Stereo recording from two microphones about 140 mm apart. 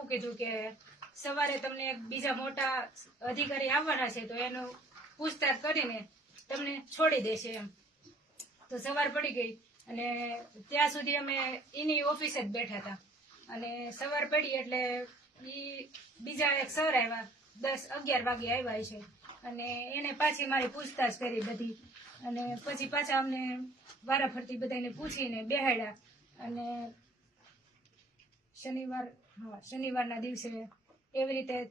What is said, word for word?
કીધું કે સવારે તમને એક બીજા મોટા અધિકારી આવવાના છે તો એનો પૂછતાછ કરીને તમને છોડી દેશે એમ. તો સવાર પડી ગઈ અને ત્યાં સુધી અમે એની ઓફિસે જ બેઠા હતા અને સવાર પડી એટલે એ બીજા એક સર આવ્યા, દસ અગિયાર વાગે આવ્યા છે અને એને પાછી મારી પૂછતાછ કરી બધી અને પછી પાછા અમને વારાફરતી બધાને પૂછીને બેહાડ્યા અને શનિવાર હા શનિવારના દિવસે એવી રીતે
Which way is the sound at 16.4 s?
15° left (ahead or behind).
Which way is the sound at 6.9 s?
15° left (ahead or behind).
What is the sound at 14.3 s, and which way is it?
A woman's voice, 20° left (ahead or behind).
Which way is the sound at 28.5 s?
20° left (ahead or behind).